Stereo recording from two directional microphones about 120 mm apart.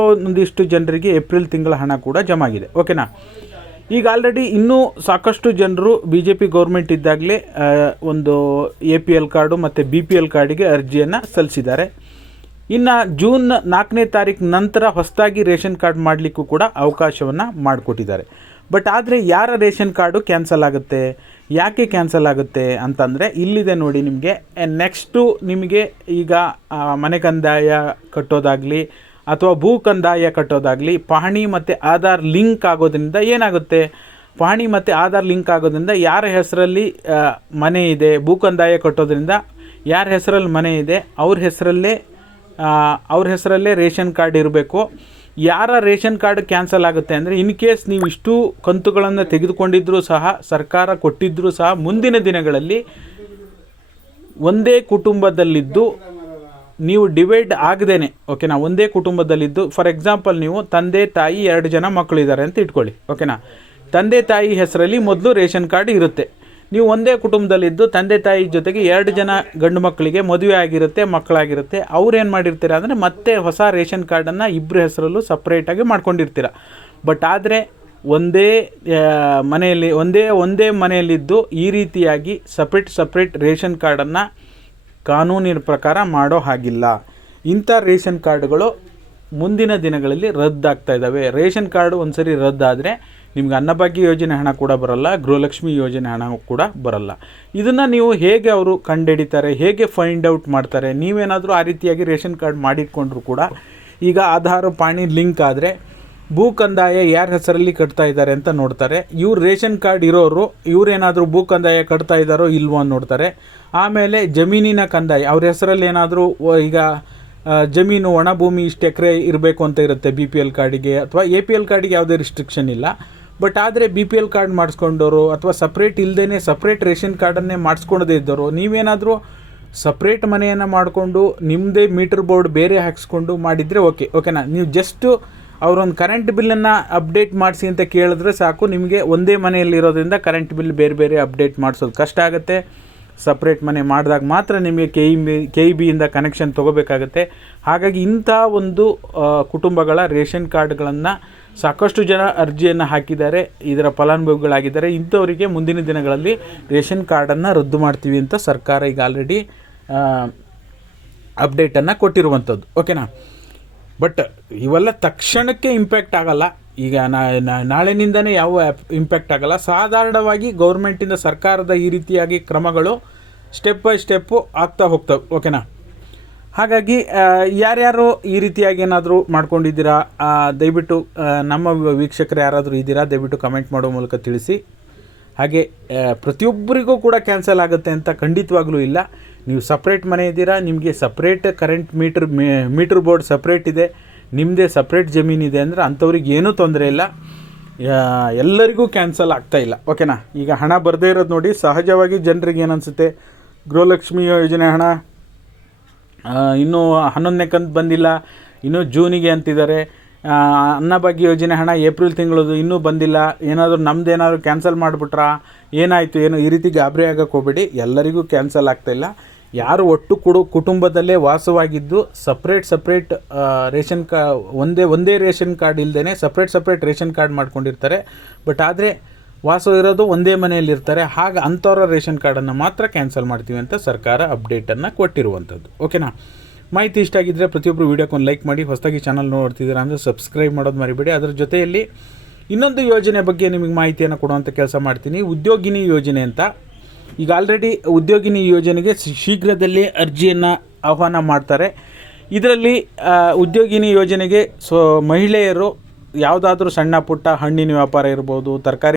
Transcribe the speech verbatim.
ಒಂದಿಷ್ಟು ಜನರಿಗೆ ಏಪ್ರಿಲ್ ತಿಂಗಳ ಹಣ ಕೂಡ ಜಮಾ ಆಗಿದೆ. ಓಕೆನಾ. ಈಗ ಆಲ್ರೆಡಿ ಇನ್ನೂ ಸಾಕಷ್ಟು ಜನರು ಬಿ ಜೆ ಪಿ ಗೌರ್ಮೆಂಟ್ ಇದ್ದಾಗಲೇ ಒಂದು ಎ ಪಿ ಎಲ್ ಕಾರ್ಡು ಮತ್ತು ಬಿ ಪಿ ಎಲ್ ಕಾರ್ಡಿಗೆ ಅರ್ಜಿಯನ್ನು ಸಲ್ಲಿಸಿದ್ದಾರೆ. ಇನ್ನು ಜೂನ್ ನಾಲ್ಕನೇ ತಾರೀಕು ನಂತರ ಹೊಸದಾಗಿ ರೇಷನ್ ಕಾರ್ಡ್ ಮಾಡಲಿಕ್ಕೂ ಕೂಡ ಅವಕಾಶವನ್ನು ಮಾಡಿಕೊಟ್ಟಿದ್ದಾರೆ. ಬಟ್ ಆದರೆ ಯಾರ ರೇಷನ್ ಕಾರ್ಡು ಕ್ಯಾನ್ಸಲ್ ಆಗುತ್ತೆ, ಯಾಕೆ ಕ್ಯಾನ್ಸಲ್ ಆಗುತ್ತೆ ಅಂತಂದರೆ ಇಲ್ಲಿದೆ ನೋಡಿ ನಿಮಗೆ. ನೆಕ್ಸ್ಟು ನಿಮಗೆ ಈಗ ಮನೆ ಕಂದಾಯ ಕಟ್ಟೋದಾಗಲಿ ಅಥವಾ ಭೂ ಕಂದಾಯ ಕಟ್ಟೋದಾಗಲಿ ಪಹಣಿ ಮತ್ತು ಆಧಾರ್ ಲಿಂಕ್ ಆಗೋದ್ರಿಂದ ಏನಾಗುತ್ತೆ, ಪಹಣಿ ಮತ್ತು ಆಧಾರ್ ಲಿಂಕ್ ಆಗೋದ್ರಿಂದ ಯಾರ ಹೆಸರಲ್ಲಿ ಮನೆ ಇದೆ, ಭೂ ಕಂದಾಯ ಕಟ್ಟೋದ್ರಿಂದ ಯಾರ ಹೆಸರಲ್ಲಿ ಮನೆ ಇದೆ ಅವ್ರ ಹೆಸರಲ್ಲೇ ಅವ್ರ ಹೆಸರಲ್ಲೇ ರೇಷನ್ ಕಾರ್ಡ್ ಇರಬೇಕು. ಯಾರ ರೇಷನ್ ಕಾರ್ಡ್ ಕ್ಯಾನ್ಸಲ್ ಆಗುತ್ತೆ ಅಂದರೆ ಇನ್ ಕೇಸ್ ನೀವು ಇಷ್ಟು ಕಂತುಗಳನ್ನು ತೆಗೆದುಕೊಂಡಿದ್ದರೂ ಸಹ ಸರ್ಕಾರ ಕೊಟ್ಟಿದ್ದರೂ ಸಹ ಮುಂದಿನ ದಿನಗಳಲ್ಲಿ ಒಂದೇ ಕುಟುಂಬದಲ್ಲಿದ್ದು ನೀವು ಡಿವೈಡ್ ಆಗದೇನೆ, ಓಕೆನಾ, ಒಂದೇ ಕುಟುಂಬದಲ್ಲಿದ್ದು ಫಾರ್ ಎಕ್ಸಾಂಪಲ್ ನೀವು ತಂದೆ ತಾಯಿ ಎರಡು ಜನ ಮಕ್ಕಳಿದ್ದಾರೆ ಅಂತ ಇಟ್ಕೊಳ್ಳಿ. ಓಕೆನಾ. ತಂದೆ ತಾಯಿ ಹೆಸರಲ್ಲಿ ಮೊದಲು ರೇಷನ್ ಕಾರ್ಡ್ ಇರುತ್ತೆ. ನೀವು ಒಂದೇ ಕುಟುಂಬದಲ್ಲಿದ್ದು ತಂದೆ ತಾಯಿ ಜೊತೆಗೆ ಎರಡು ಜನ ಗಂಡು ಮಕ್ಕಳಿಗೆ ಮದುವೆ ಆಗಿರುತ್ತೆ, ಮಕ್ಕಳಾಗಿರುತ್ತೆ. ಅವ್ರು ಏನು ಮಾಡಿರ್ತೀರ ಅಂದರೆ ಮತ್ತೆ ಹೊಸ ರೇಷನ್ ಕಾರ್ಡನ್ನು ಇಬ್ಬರ ಹೆಸರಲ್ಲೂ ಸಪ್ರೇಟಾಗಿ ಮಾಡ್ಕೊಂಡಿರ್ತೀರ. ಬಟ್ ಆದರೆ ಒಂದೇ ಮನೆಯಲ್ಲಿ ಒಂದೇ ಒಂದೇ ಮನೆಯಲ್ಲಿದ್ದು ಈ ರೀತಿಯಾಗಿ ಸಪ್ರೇಟ್ ಸಪ್ರೇಟ್ ರೇಷನ್ ಕಾರ್ಡನ್ನು ಕಾನೂನಿನ ಪ್ರಕಾರ ಮಾಡೋ ಹಾಗಿಲ್ಲ. ಇಂಥ ರೇಷನ್ ಕಾರ್ಡ್ಗಳು ಮುಂದಿನ ದಿನಗಳಲ್ಲಿ ರದ್ದಾಗ್ತಾ ಇದ್ದಾವೆ. ರೇಷನ್ ಕಾರ್ಡು ಒಂದು ಸರಿ ರದ್ದಾದರೆ ನಿಮ್ಗೆ ಅನ್ನಭಾಗ್ಯ ಯೋಜನೆ ಹಣ ಕೂಡ ಬರಲ್ಲ, ಗೃಹಲಕ್ಷ್ಮಿ ಯೋಜನೆ ಹಣ ಕೂಡ ಬರಲ್ಲ. ಇದನ್ನು ನೀವು ಹೇಗೆ ಅವರು ಕಂಡುಹಿಡಿತಾರೆ, ಹೇಗೆ ಫೈಂಡ್ ಔಟ್ ಮಾಡ್ತಾರೆ? ನೀವೇನಾದರೂ ಆ ರೀತಿಯಾಗಿ ರೇಷನ್ ಕಾರ್ಡ್ ಮಾಡಿಟ್ಕೊಂಡ್ರು ಕೂಡ ಈಗ ಆಧಾರ್ ಪಾಣಿ ಲಿಂಕ್ ಆದರೆ ಭೂ ಕಂದಾಯ ಯಾರ ಹೆಸರಲ್ಲಿ ಕಟ್ತಾ ಇದ್ದಾರೆ ಅಂತ ನೋಡ್ತಾರೆ. ಇವ್ರು ರೇಷನ್ ಕಾರ್ಡ್ ಇರೋರು ಇವರೇನಾದರೂ ಭೂ ಕಂದಾಯ ಕಟ್ತಾ ಇದ್ದಾರೋ ಇಲ್ವೋ ಅಂತ ನೋಡ್ತಾರೆ. ಆಮೇಲೆ ಜಮೀನಿನ ಕಂದಾಯ ಅವ್ರ ಹೆಸರಲ್ಲಿ ಏನಾದರೂ ಈಗ ಜಮೀನು ಒಣ ಭೂಮಿ ಇಷ್ಟು ಎಕರೆ ಇರಬೇಕು ಅಂತ ಇರುತ್ತೆ ಬಿ ಪಿ ಎಲ್ ಕಾರ್ಡಿಗೆ, ಅಥವಾ ಎ ಪಿ ಎಲ್ ಕಾರ್ಡಿಗೆ ಯಾವುದೇ ರಿಸ್ಟ್ರಿಕ್ಷನ್ ಇಲ್ಲ. ಬಟ್ ಆದರೆ ಬಿ ಪಿ ಎಲ್ ಕಾರ್ಡ್ ಮಾಡಿಸ್ಕೊಂಡವರು ಅಥವಾ ಸಪ್ರೇಟ್ ಇಲ್ಲದೇ ಸಪ್ರೇಟ್ ರೇಷನ್ ಕಾರ್ಡನ್ನೇ ಮಾಡಿಸ್ಕೊಳದೇ ಇದ್ದವರು ನೀವೇನಾದರೂ ಸಪ್ರೇಟ್ ಮನೆಯನ್ನು ಮಾಡಿಕೊಂಡು ನಿಮ್ಮದೇ ಮೀಟರ್ ಬೋರ್ಡ್ ಬೇರೆ ಹಾಕ್ಸ್ಕೊಂಡು ಮಾಡಿದರೆ ಓಕೆ ಓಕೆನಾ. ನೀವು ಜಸ್ಟು ಅವರೊಂದು ಕರೆಂಟ್ ಬಿಲ್ಲನ್ನು ಅಪ್ಡೇಟ್ ಮಾಡಿಸಿ ಅಂತ ಕೇಳಿದ್ರೆ ಸಾಕು, ನಿಮಗೆ ಒಂದೇ ಮನೆಯಲ್ಲಿರೋದ್ರಿಂದ ಕರೆಂಟ್ ಬಿಲ್ ಬೇರೆ ಬೇರೆ ಅಪ್ಡೇಟ್ ಮಾಡಿಸೋದು ಕಷ್ಟ ಆಗುತ್ತೆ. ಸಪ್ರೇಟ್ ಮನೆ ಮಾಡಿದಾಗ ಮಾತ್ರ ನಿಮಗೆ K E B K E ಬಿಯಿಂದ connection ತೊಗೋಬೇಕಾಗತ್ತೆ. ಹಾಗಾಗಿ ಇಂಥ ಒಂದು ಕುಟುಂಬಗಳ ರೇಷನ್ ಕಾರ್ಡ್ಗಳನ್ನು ಸಾಕಷ್ಟು ಜನ ಅರ್ಜಿಯನ್ನು ಹಾಕಿದ್ದಾರೆ, ಇದರ ಫಲಾನುಭವಿಗಳಾಗಿದ್ದಾರೆ. ಇಂಥವರಿಗೆ ಮುಂದಿನ ದಿನಗಳಲ್ಲಿ ರೇಷನ್ ಕಾರ್ಡನ್ನು ರದ್ದು ಮಾಡ್ತೀವಿ ಅಂತ ಸರ್ಕಾರ ಈಗ ಆಲ್ರೆಡಿ ಅಪ್ಡೇಟನ್ನು ಕೊಟ್ಟಿರುವಂಥದ್ದು. ಓಕೆನಾ. ಬಟ್ ಇವೆಲ್ಲ ತಕ್ಷಣಕ್ಕೆ ಇಂಪ್ಯಾಕ್ಟ್ ಆಗಲ್ಲ. ಈಗ ನಾಳೆನಿಂದನೇ ಯಾವ ಇಂಪ್ಯಾಕ್ಟ್ ಆಗಲ್ಲ. ಸಾಧಾರಣವಾಗಿ ಗೌರ್ಮೆಂಟಿಂದ ಸರ್ಕಾರದ ಈ ರೀತಿಯಾಗಿ ಕ್ರಮಗಳು ಸ್ಟೆಪ್ ಬೈ ಸ್ಟೆಪ್ಪು ಆಗ್ತಾ ಹೋಗ್ತವೆ. ಓಕೆನಾ. ಹಾಗಾಗಿ ಯಾರ್ಯಾರು ಈ ರೀತಿಯಾಗಿ ಏನಾದರೂ ಮಾಡ್ಕೊಂಡಿದ್ದೀರಾ ದಯವಿಟ್ಟು ನಮ್ಮ ವೀಕ್ಷಕರು ಯಾರಾದರೂ ಇದ್ದೀರಾ ದಯವಿಟ್ಟು ಕಮೆಂಟ್ ಮಾಡೋ ಮೂಲಕ ತಿಳಿಸಿ. ಹಾಗೆ ಪ್ರತಿಯೊಬ್ಬರಿಗೂ ಕೂಡ ಕ್ಯಾನ್ಸಲ್ ಆಗುತ್ತೆ ಅಂತ ಖಂಡಿತವಾಗ್ಲೂ ಇಲ್ಲ. ನೀವು ಸಪ್ರೇಟ್ ಮನೆ ಇದ್ದೀರಾ, ನಿಮಗೆ separate current metre metre board separate ಇದೆ, ನಿಮ್ಮದೇ ಸಪ್ರೇಟ್ ಜಮೀನಿದೆ ಅಂದರೆ ಅಂಥವ್ರಿಗೆ ಏನೂ ತೊಂದರೆ ಇಲ್ಲ, ಎಲ್ಲರಿಗೂ ಕ್ಯಾನ್ಸಲ್ ಆಗ್ತಾಯಿಲ್ಲ. ಓಕೆನಾ. ಈಗ ಹಣ ಬರದೇ ಇರೋದು ನೋಡಿ, ಸಹಜವಾಗಿ ಜನರಿಗೆ ಏನನ್ಸುತ್ತೆ, ಗೃಹಲಕ್ಷ್ಮಿ ಯೋಜನೆ ಹಣ ಇನ್ನೂ ಹನ್ನೊಂದನೇ ಕಂತು ಬಂದಿಲ್ಲ, ಇನ್ನೂ ಜೂನಿಗೆ ಅಂತಿದ್ದಾರೆ. ಅನ್ನಭಾಗ್ಯ ಯೋಜನೆ ಹಣ ಏಪ್ರಿಲ್ ತಿಂಗಳದು ಇನ್ನೂ ಬಂದಿಲ್ಲ, ಏನಾದರೂ ನಮ್ದು ಏನಾದರೂ ಕ್ಯಾನ್ಸಲ್ ಮಾಡಿಬಿಟ್ರಾ, ಏನಾಯಿತು ಏನು, ಈ ರೀತಿ ಗಾಬರಿ ಆಗೋಕ್ಕೆ ಹೋಗಬೇಡಿ. ಎಲ್ಲರಿಗೂ ಕ್ಯಾನ್ಸಲ್ ಆಗ್ತಾಯಿಲ್ಲ. ಯಾರು ಒಟ್ಟು ಕುಡು ಕುಟುಂಬದಲ್ಲೇ ವಾಸವಾಗಿದ್ದು ಸಪ್ರೇಟ್ ಸಪ್ರೇಟ್ ರೇಷನ್ ಕಾ ಒಂದೇ ಒಂದೇ ರೇಷನ್ ಕಾರ್ಡ್ ಇಲ್ಲದೇ ಸಪ್ರೇಟ್ ಸಪ್ರೇಟ್ ರೇಷನ್ ಕಾರ್ಡ್ ಮಾಡ್ಕೊಂಡಿರ್ತಾರೆ. ಬಟ್ ಆದರೆ ವಾಸ ಇರೋದು ಒಂದೇ ಮನೆಯಲ್ಲಿರ್ತಾರೆ. ಹಾಗೆ ಅಂಥವ್ರ ರೇಷನ್ ಕಾರ್ಡನ್ನು ಮಾತ್ರ ಕ್ಯಾನ್ಸಲ್ ಮಾಡ್ತೀವಿ ಅಂತ ಸರ್ಕಾರ ಅಪ್ಡೇಟನ್ನು ಕೊಟ್ಟಿರುವಂಥದ್ದು. ಓಕೆನಾ. ಮಾಹಿತಿ ಇಷ್ಟ ಆಗಿದ್ದರೆ ಪ್ರತಿಯೊಬ್ಬರು ವೀಡಿಯೋಕ್ಕೊಂದು ಲೈಕ್ ಮಾಡಿ. ಹೊಸದಾಗಿ ಚಾನಲ್ ನೋಡ್ತಿದ್ದೀರಾ ಅಂದರೆ ಸಬ್ಸ್ಕ್ರೈಬ್ ಮಾಡೋದು ಮರಿಬೇಡಿ. ಅದರ ಜೊತೆಯಲ್ಲಿ ಇನ್ನೊಂದು ಯೋಜನೆ ಬಗ್ಗೆ ನಿಮಗೆ ಮಾಹಿತಿಯನ್ನು ಕೊಡುವಂಥ ಕೆಲಸ ಮಾಡ್ತೀನಿ, ಉದ್ಯೋಗಿನಿ ಯೋಜನೆ ಅಂತ. ಈಗ ಆಲ್ರೆಡಿ ಉದ್ಯೋಗಿನಿ ಯೋಜನೆಗೆ ಶೀಘ್ರದಲ್ಲೇ ಅರ್ಜಿಯನ್ನು ಆಹ್ವಾನ ಮಾಡ್ತಾರೆ. ಇದರಲ್ಲಿ ಉದ್ಯೋಗಿನಿ ಯೋಜನೆಗೆ ಸೊ ಮಹಿಳೆಯರು ಯಾವುದಾದ್ರೂ ಸಣ್ಣ ಪುಟ್ಟ ಹಣ್ಣಿನ ವ್ಯಾಪಾರ ಇರ್ಬೋದು, ತರಕಾರಿ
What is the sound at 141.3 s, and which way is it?
Speech, 25° right (ahead or behind).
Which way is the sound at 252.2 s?
5° right (ahead or behind).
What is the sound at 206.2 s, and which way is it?
Speech, 10° right (ahead or behind).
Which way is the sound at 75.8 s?
Centre (ahead or behind).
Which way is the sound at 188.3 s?
25° right (ahead or behind).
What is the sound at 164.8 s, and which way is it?
Speech, 45° right (ahead or behind).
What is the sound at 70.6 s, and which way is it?
Speech, 10° right (ahead or behind).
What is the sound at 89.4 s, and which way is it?
Speech, 15° right (ahead or behind).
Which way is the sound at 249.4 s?
65° right (ahead or behind).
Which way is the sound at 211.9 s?
10° right (ahead or behind).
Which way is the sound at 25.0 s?
10° right (ahead or behind).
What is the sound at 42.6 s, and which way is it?
Speech, 10° right (ahead or behind).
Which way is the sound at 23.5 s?
15° right (ahead or behind).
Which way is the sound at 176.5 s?
25° right (ahead or behind).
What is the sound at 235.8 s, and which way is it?
Speech, 45° right (ahead or behind).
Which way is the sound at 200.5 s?
20° right (ahead or behind).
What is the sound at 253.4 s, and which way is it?
Speech, 10° left (ahead or behind).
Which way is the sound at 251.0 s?
25° right (ahead or behind).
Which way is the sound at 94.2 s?
10° right (ahead or behind).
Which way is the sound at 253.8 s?
5° right (ahead or behind).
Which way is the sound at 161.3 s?
25° right (ahead or behind).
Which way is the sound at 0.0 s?
10° right (ahead or behind).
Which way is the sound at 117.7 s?
35° right (ahead or behind).